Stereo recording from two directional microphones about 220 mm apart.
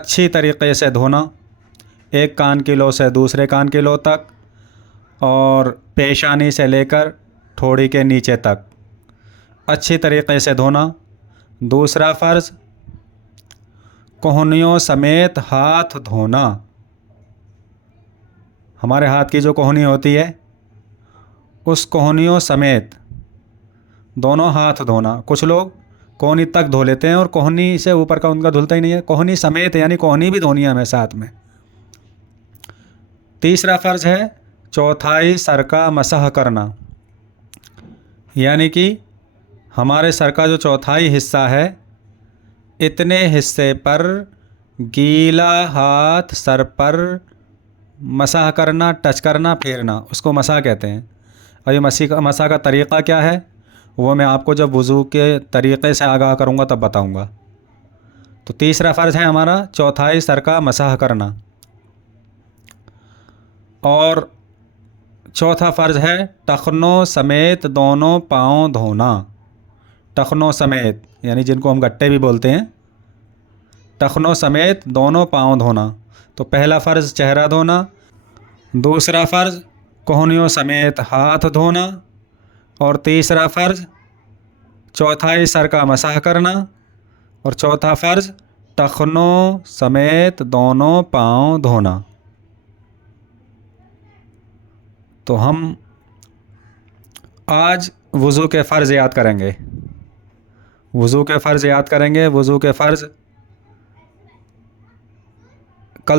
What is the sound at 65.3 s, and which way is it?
Speech, 45° right (ahead or behind).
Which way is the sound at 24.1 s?
45° right (ahead or behind).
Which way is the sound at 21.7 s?
45° right (ahead or behind).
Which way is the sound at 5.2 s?
45° right (ahead or behind).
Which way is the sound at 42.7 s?
45° right (ahead or behind).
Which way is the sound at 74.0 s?
45° right (ahead or behind).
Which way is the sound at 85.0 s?
50° right (ahead or behind).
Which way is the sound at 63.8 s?
45° right (ahead or behind).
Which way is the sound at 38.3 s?
45° right (ahead or behind).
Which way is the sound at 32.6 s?
45° right (ahead or behind).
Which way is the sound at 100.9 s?
50° right (ahead or behind).